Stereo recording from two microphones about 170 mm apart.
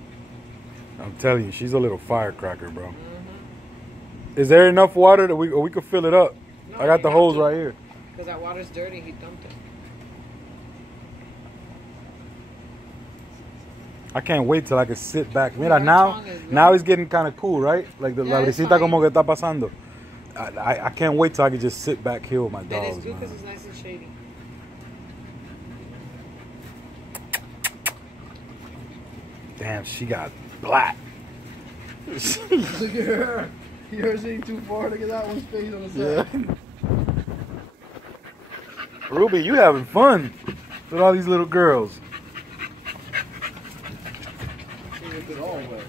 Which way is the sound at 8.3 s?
65° right (ahead or behind).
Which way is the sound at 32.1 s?
15° right (ahead or behind).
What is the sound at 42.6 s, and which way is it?
Dog, 65° right (ahead or behind).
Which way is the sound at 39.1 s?
20° right (ahead or behind).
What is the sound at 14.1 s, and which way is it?
Speech, 10° right (ahead or behind).